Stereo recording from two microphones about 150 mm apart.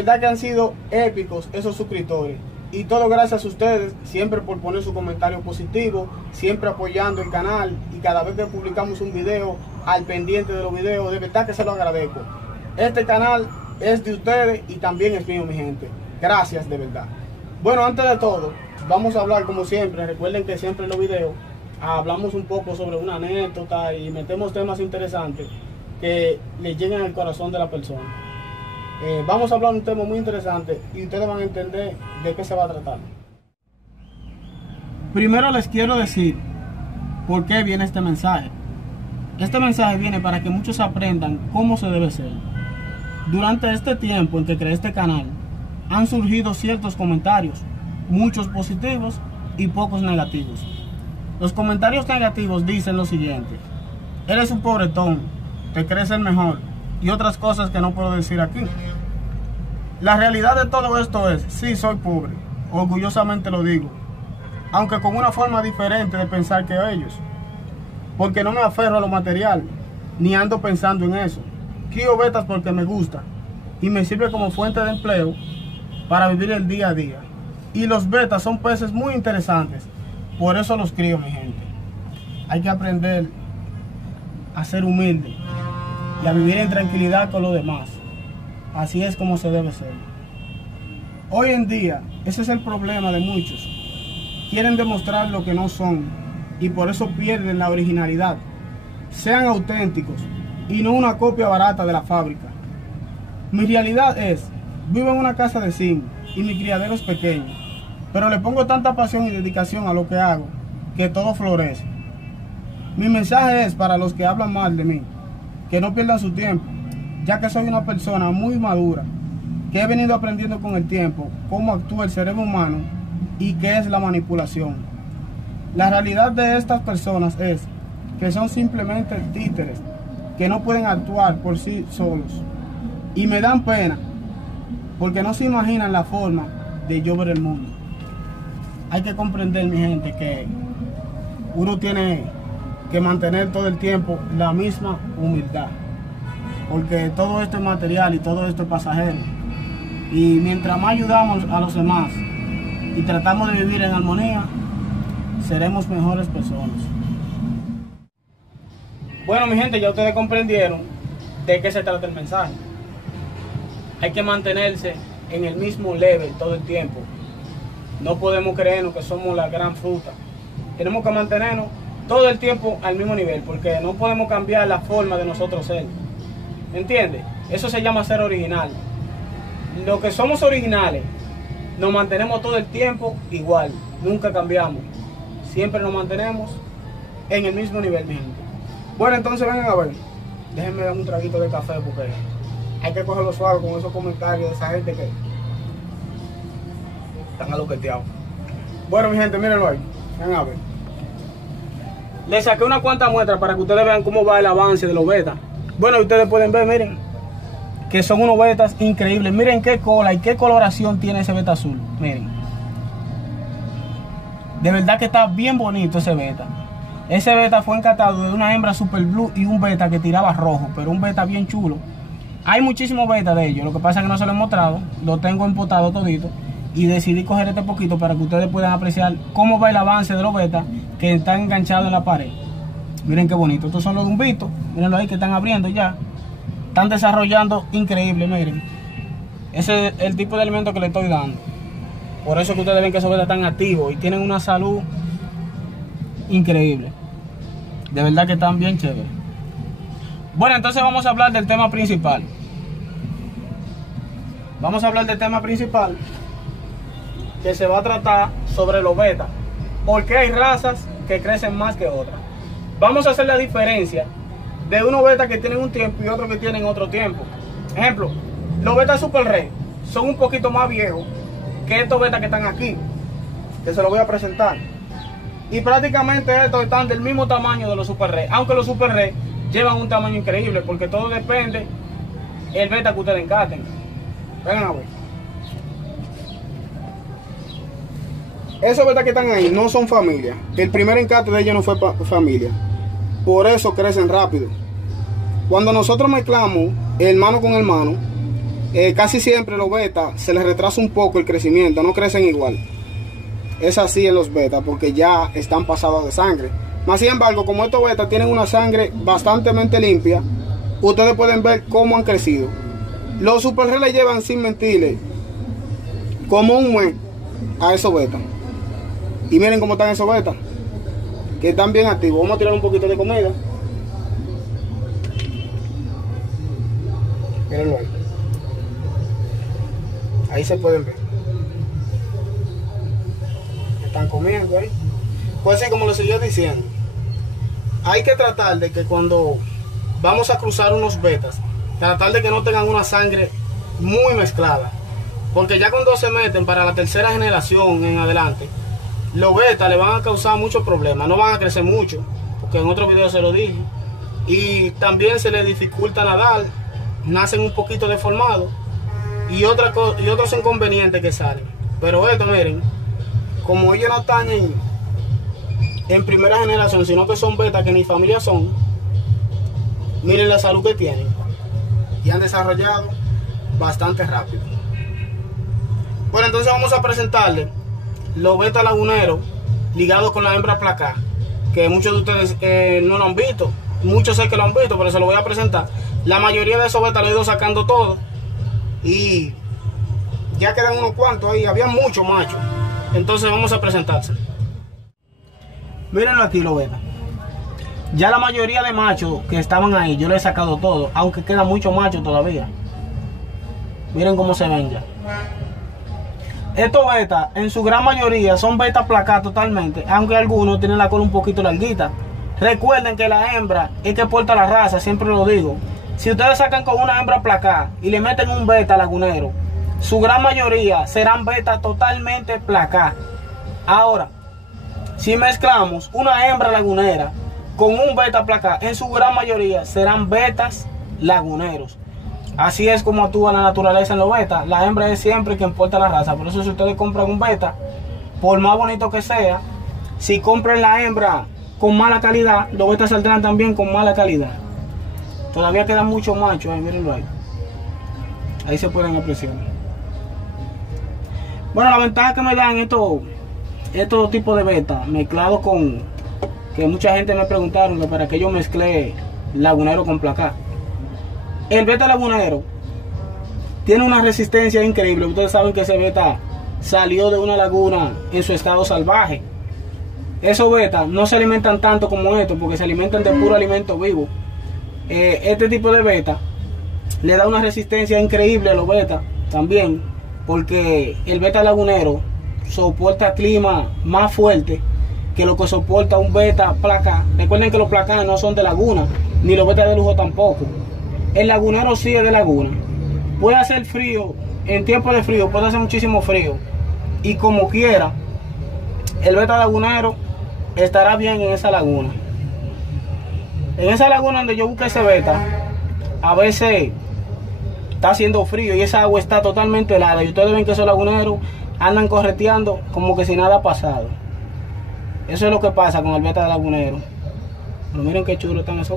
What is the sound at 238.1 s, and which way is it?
A man's voice, 45° right (ahead or behind).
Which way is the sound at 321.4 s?
55° right (ahead or behind).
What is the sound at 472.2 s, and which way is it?
Speech, 50° right (ahead or behind).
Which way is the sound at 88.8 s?
40° right (ahead or behind).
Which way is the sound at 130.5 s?
40° right (ahead or behind).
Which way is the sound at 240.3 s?
Centre (ahead or behind).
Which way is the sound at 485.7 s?
50° right (ahead or behind).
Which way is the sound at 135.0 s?
35° right (ahead or behind).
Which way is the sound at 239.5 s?
40° right (ahead or behind).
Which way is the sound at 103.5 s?
40° right (ahead or behind).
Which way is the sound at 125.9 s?
35° right (ahead or behind).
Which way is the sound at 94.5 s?
40° right (ahead or behind).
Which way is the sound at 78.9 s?
10° right (ahead or behind).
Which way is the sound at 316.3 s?
55° right (ahead or behind).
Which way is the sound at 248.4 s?
35° right (ahead or behind).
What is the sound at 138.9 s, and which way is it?
A man's voice, 40° right (ahead or behind).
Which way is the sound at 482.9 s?
45° right (ahead or behind).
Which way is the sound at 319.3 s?
60° right (ahead or behind).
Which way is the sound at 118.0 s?
45° right (ahead or behind).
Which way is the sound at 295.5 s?
60° right (ahead or behind).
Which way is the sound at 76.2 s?
10° right (ahead or behind).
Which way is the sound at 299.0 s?
60° right (ahead or behind).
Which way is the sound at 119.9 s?
40° right (ahead or behind).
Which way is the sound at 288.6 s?
50° right (ahead or behind).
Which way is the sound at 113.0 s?
45° right (ahead or behind).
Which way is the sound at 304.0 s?
60° right (ahead or behind).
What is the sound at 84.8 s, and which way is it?
A man's voice, 40° right (ahead or behind).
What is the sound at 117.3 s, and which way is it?
A man's voice, 40° right (ahead or behind).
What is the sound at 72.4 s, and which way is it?
Speech, 30° right (ahead or behind).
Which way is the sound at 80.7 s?
35° right (ahead or behind).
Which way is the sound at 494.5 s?
55° right (ahead or behind).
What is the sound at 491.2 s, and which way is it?
A man's voice, 60° right (ahead or behind).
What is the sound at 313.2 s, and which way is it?
Speech, 60° right (ahead or behind).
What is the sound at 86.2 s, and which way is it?
A man's voice, 40° right (ahead or behind).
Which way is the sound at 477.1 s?
50° right (ahead or behind).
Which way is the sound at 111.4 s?
40° right (ahead or behind).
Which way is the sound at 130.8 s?
30° right (ahead or behind).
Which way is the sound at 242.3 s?
50° right (ahead or behind).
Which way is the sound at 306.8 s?
60° right (ahead or behind).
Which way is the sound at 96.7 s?
40° right (ahead or behind).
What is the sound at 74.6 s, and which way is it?
A man's voice, 30° right (ahead or behind).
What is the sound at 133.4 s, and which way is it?
Speech, 30° right (ahead or behind).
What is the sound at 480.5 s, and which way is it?
Speech, 50° right (ahead or behind).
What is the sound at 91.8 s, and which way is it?
Speech, 40° right (ahead or behind).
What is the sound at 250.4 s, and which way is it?
A man's voice, 40° right (ahead or behind).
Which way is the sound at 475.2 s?
55° right (ahead or behind).